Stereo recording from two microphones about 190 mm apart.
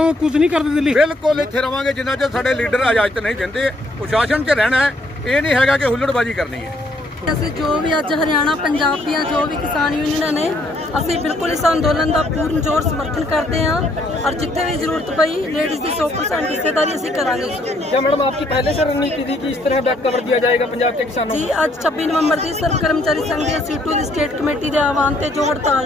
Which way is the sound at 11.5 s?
Centre (ahead or behind).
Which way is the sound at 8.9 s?
Centre (ahead or behind).